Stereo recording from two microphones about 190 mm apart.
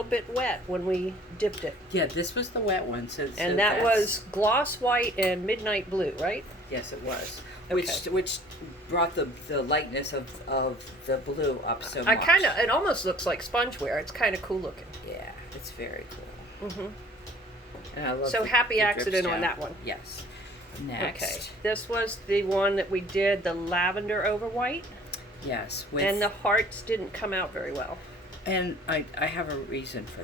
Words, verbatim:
a bit wet when we dipped it. Yeah, this was the wet one. So, so and that was gloss white and midnight blue, right? Yes, it was. Okay. Which which brought the the lightness of, of the blue up so I much. I kind of, it almost looks like spongeware. It's kind of cool looking. Yeah, it's very cool. Mm-hmm. And I love so the, happy the accident on that one. Yes. Next. Okay. This was the one that we did, the lavender over white. Yes. With, and the hearts didn't come out very well. And I, I have a reason for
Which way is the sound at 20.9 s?
60° left (ahead or behind).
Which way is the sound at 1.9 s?
65° left (ahead or behind).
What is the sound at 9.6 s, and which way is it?
Speech, 65° left (ahead or behind).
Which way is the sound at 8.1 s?
65° left (ahead or behind).